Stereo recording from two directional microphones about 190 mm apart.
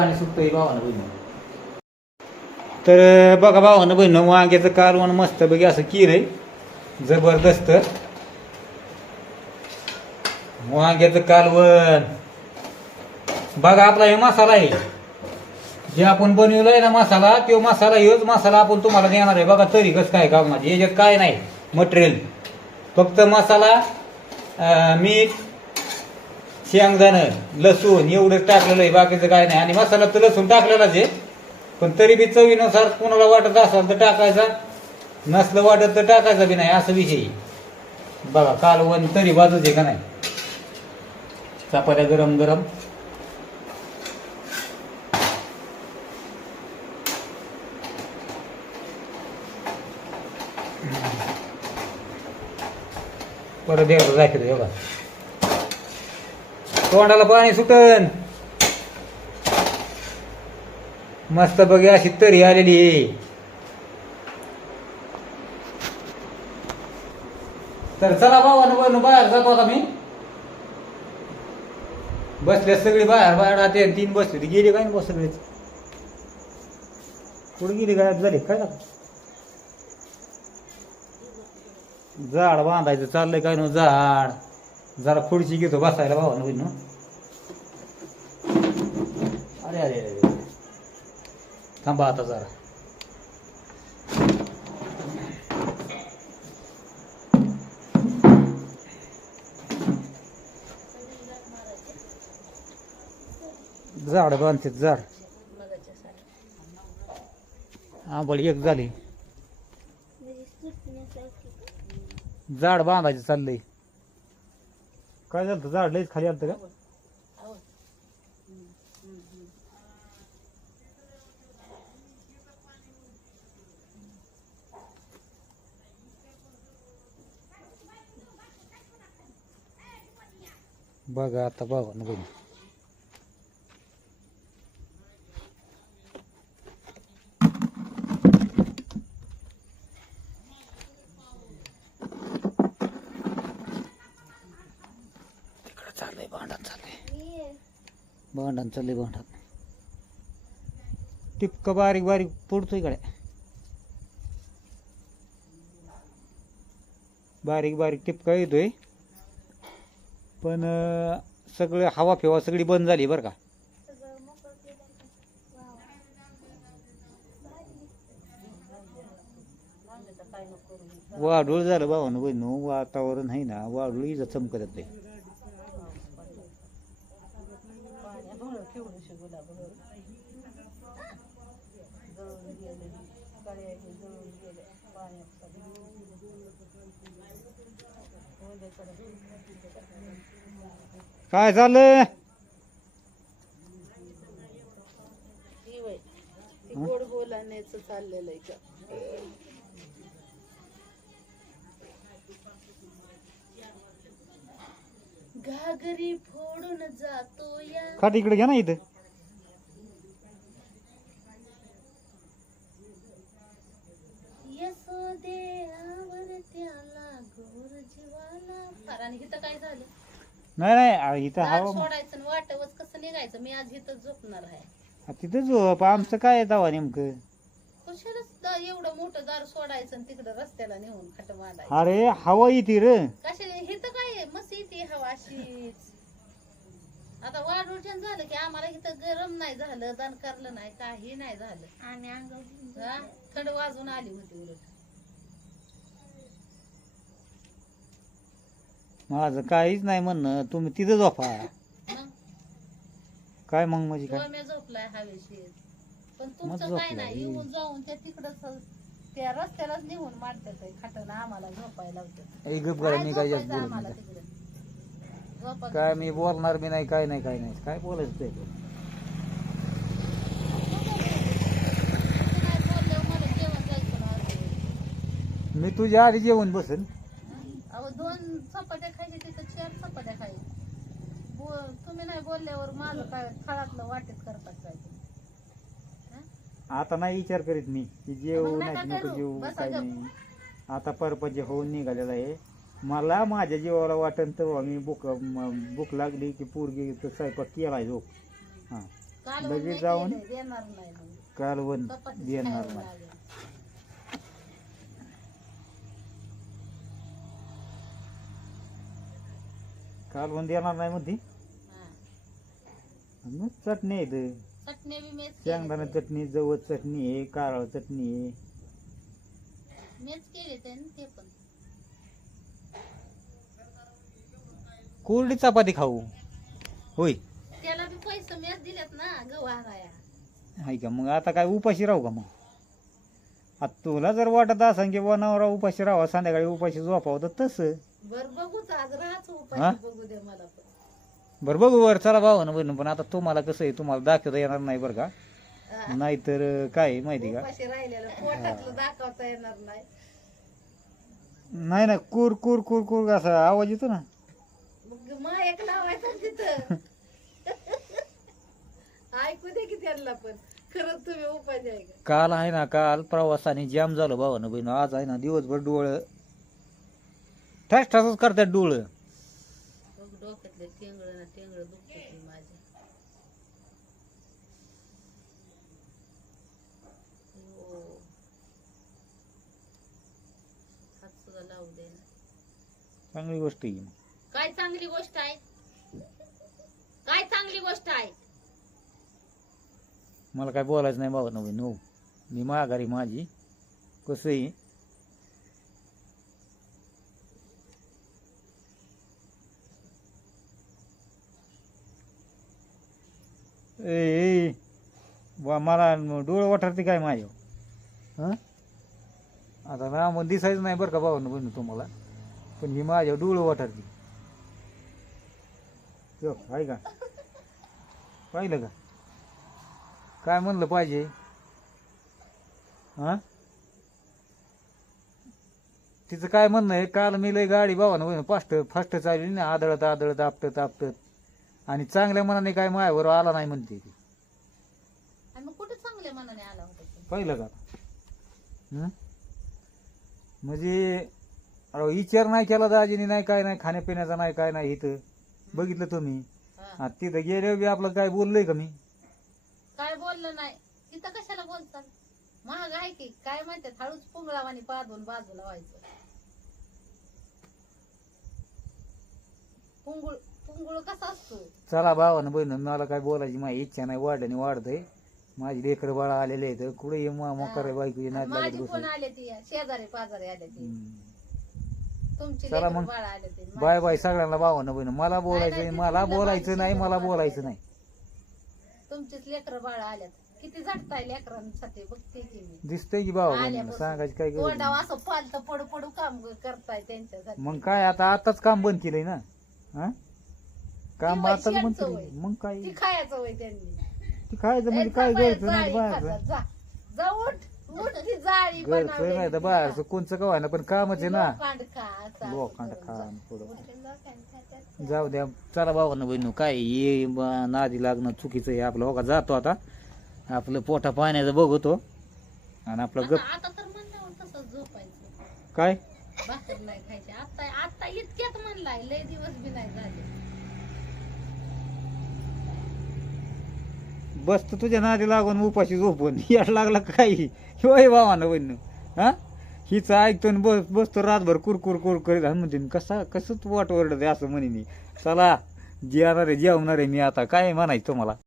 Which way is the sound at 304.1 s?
Centre (ahead or behind).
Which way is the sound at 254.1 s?
55° right (ahead or behind).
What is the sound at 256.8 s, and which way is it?
Speech, 55° right (ahead or behind).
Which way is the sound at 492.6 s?
20° right (ahead or behind).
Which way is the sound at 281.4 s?
15° right (ahead or behind).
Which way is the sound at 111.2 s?
35° right (ahead or behind).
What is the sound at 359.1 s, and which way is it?
Cricket, 60° right (ahead or behind).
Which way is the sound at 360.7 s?
60° right (ahead or behind).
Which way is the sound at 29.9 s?
5° left (ahead or behind).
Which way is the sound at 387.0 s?
60° right (ahead or behind).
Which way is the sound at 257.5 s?
30° right (ahead or behind).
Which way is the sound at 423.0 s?
10° left (ahead or behind).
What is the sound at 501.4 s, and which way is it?
Speech, 20° right (ahead or behind).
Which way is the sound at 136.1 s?
35° right (ahead or behind).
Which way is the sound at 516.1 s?
60° right (ahead or behind).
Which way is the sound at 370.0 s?
60° right (ahead or behind).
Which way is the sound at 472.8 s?
15° right (ahead or behind).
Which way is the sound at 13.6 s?
Centre (ahead or behind).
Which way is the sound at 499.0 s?
15° left (ahead or behind).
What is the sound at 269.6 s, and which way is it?
Vehicle, 20° left (ahead or behind).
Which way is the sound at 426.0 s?
15° left (ahead or behind).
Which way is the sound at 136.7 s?
40° right (ahead or behind).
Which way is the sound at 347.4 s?
60° right (ahead or behind).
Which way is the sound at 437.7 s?
5° left (ahead or behind).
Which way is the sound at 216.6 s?
50° right (ahead or behind).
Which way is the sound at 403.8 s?
5° left (ahead or behind).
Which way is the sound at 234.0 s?
60° right (ahead or behind).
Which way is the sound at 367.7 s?
5° left (ahead or behind).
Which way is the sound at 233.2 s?
60° right (ahead or behind).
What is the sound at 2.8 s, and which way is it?
Speech, centre (ahead or behind).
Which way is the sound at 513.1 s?
60° right (ahead or behind).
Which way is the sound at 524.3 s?
Centre (ahead or behind).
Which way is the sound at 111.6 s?
55° right (ahead or behind).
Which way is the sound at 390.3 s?
5° left (ahead or behind).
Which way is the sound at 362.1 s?
5° left (ahead or behind).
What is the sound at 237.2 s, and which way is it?
A woman's voice, 55° right (ahead or behind).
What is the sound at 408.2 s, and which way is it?
Speech, 20° left (ahead or behind).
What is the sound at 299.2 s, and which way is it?
A woman's voice, 15° right (ahead or behind).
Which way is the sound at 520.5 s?
65° right (ahead or behind).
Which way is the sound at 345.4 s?
65° right (ahead or behind).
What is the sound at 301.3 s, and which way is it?
A man's voice, 15° left (ahead or behind).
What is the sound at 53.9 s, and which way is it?
Speech, 5° right (ahead or behind).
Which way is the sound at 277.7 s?
15° right (ahead or behind).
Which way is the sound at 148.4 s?
5° left (ahead or behind).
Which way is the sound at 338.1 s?
55° right (ahead or behind).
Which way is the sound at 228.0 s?
55° right (ahead or behind).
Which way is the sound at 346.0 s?
Centre (ahead or behind).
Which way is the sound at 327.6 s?
60° right (ahead or behind).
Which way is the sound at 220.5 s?
5° right (ahead or behind).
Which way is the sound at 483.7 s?
15° left (ahead or behind).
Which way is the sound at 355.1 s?
60° right (ahead or behind).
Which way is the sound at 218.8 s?
55° right (ahead or behind).